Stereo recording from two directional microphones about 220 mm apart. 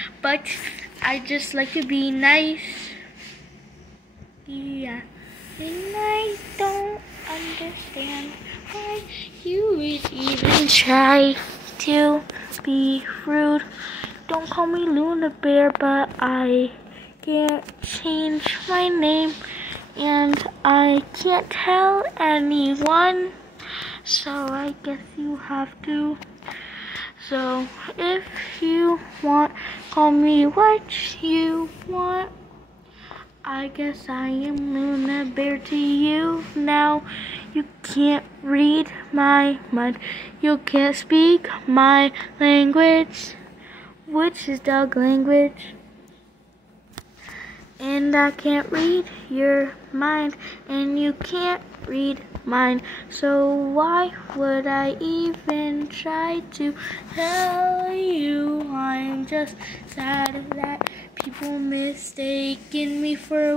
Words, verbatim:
but I just like to be nice. Yeah, and I don't understand why you would even try to be rude. Don't call me Luna Bear, but I can't change my name, and I can't tell anyone, so I guess you have to. So if you want, call me what you want. I guess I am Luna Bear to you now. You can't read my mind, you can't speak my language, which is dog language. And I can't read your mind, and you can't read mine. So why would I even try to tell you? I'm just sad that people mistaken me for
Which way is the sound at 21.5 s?
5° right (ahead or behind).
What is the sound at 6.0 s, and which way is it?
Speech, 5° right (ahead or behind).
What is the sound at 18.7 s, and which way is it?
Speech, 5° right (ahead or behind).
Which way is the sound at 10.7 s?
Centre (ahead or behind).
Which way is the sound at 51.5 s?
Centre (ahead or behind).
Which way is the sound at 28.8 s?
5° right (ahead or behind).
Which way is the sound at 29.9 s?
5° left (ahead or behind).